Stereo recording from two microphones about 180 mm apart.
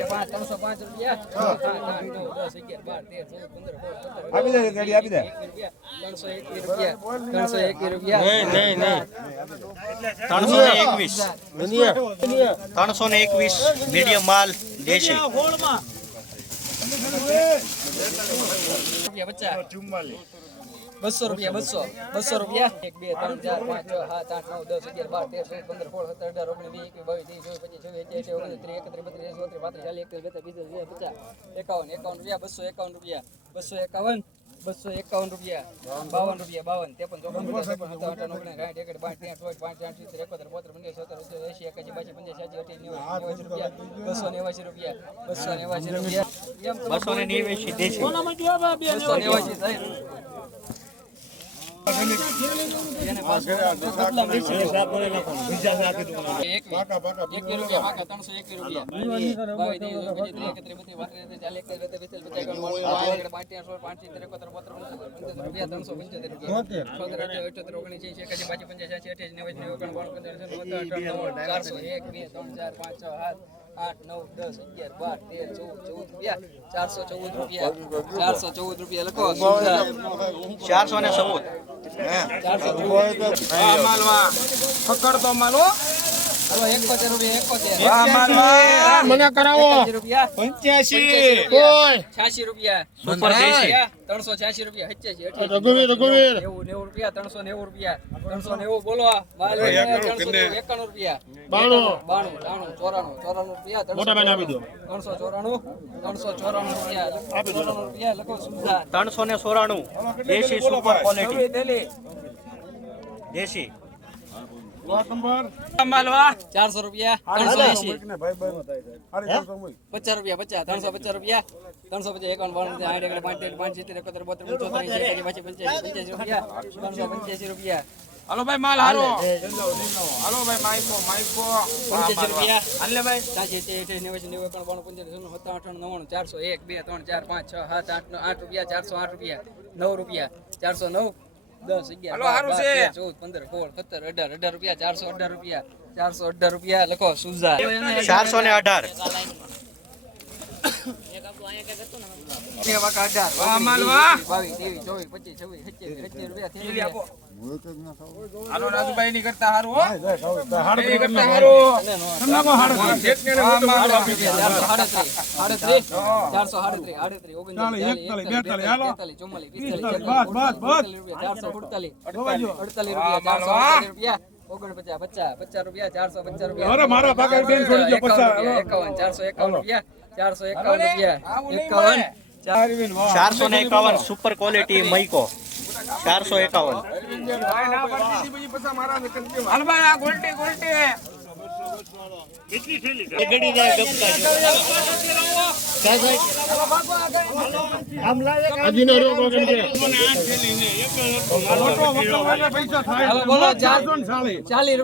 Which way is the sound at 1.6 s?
55° right (ahead or behind).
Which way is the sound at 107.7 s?
40° right (ahead or behind).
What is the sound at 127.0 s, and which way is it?
A man's voice, 45° right (ahead or behind).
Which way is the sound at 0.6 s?
70° right (ahead or behind).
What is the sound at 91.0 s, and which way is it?
Speech, 35° right (ahead or behind).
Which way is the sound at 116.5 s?
55° right (ahead or behind).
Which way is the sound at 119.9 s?
45° right (ahead or behind).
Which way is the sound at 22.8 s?
40° right (ahead or behind).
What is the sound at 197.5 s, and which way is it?
A man's voice, 45° right (ahead or behind).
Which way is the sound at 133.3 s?
45° right (ahead or behind).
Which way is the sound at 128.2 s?
5° left (ahead or behind).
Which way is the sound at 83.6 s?
30° left (ahead or behind).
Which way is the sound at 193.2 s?
55° right (ahead or behind).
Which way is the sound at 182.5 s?
55° left (ahead or behind).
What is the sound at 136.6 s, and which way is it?
Speech, 90° right.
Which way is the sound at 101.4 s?
20° left (ahead or behind).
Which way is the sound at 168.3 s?
25° left (ahead or behind).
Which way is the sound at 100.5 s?
40° right (ahead or behind).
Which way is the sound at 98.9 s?
40° right (ahead or behind).